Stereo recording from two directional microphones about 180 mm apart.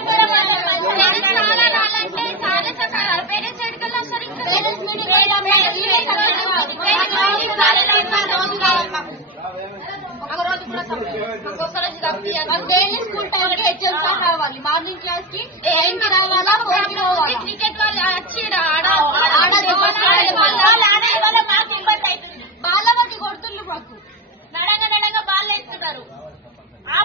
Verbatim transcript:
School టైంకి HM sir రావాలి, morning class కి టైంకి రావాలా, క్రికెట్ వాళ్ళు వచ్చి మాకు ఇబ్బంది అవుతుంది. బాల బట్టి కొడుతున్నారు, మాకు నడంగా నడంగా బాల్ వేస్తున్నారు.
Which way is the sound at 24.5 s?
15° right (ahead or behind).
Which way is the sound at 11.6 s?
10° left (ahead or behind).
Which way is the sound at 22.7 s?
20° left (ahead or behind).